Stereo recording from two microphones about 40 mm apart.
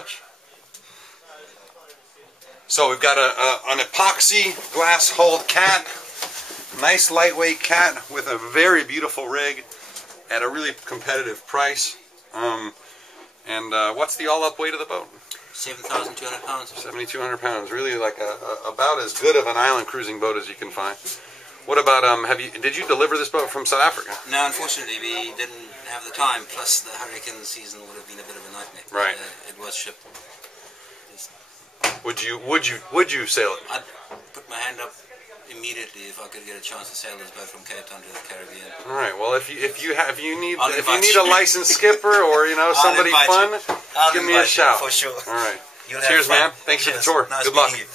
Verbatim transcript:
So we've got a, a, an epoxy glass hulled cat, nice lightweight cat with a very beautiful rig at a really competitive price. Um, and uh, what's the all-up weight of the boat? seven thousand two hundred pounds. seven thousand two hundred pounds. Really like a, a, about as good of an island cruising boat as you can find. What about, um, have you, did you deliver this boat from South Africa? No, unfortunately we didn't have the time, plus the hurricane season would have been a bit of a nightmare. Right. Uh, it was shipped. Would you, would you, would you sail it? I'd put my hand up immediately if I could get a chance to sail this boat from Cape Town to the Caribbean. All right. Well, if you if you have if you need I'll if you need you. a licensed skipper or you know somebody fun, give me a shout. For sure. All right. You'll Cheers, man. Thanks Cheers. for the tour. Nice Good luck. You.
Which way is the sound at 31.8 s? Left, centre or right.
Centre.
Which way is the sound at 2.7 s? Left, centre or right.
Centre.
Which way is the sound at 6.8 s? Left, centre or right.
Left.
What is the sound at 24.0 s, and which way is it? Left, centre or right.
Speech, centre.